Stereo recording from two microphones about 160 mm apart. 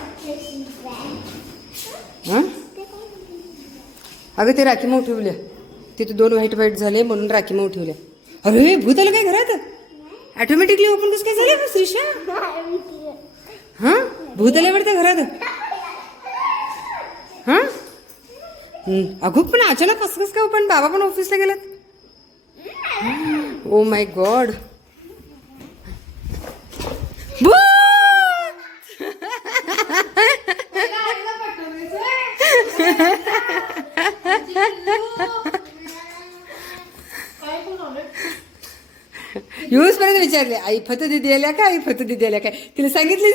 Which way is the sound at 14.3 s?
40° right (ahead or behind).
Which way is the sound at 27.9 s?
25° right (ahead or behind).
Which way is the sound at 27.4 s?
40° right (ahead or behind).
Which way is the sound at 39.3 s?
Centre (ahead or behind).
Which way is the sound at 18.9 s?
40° right (ahead or behind).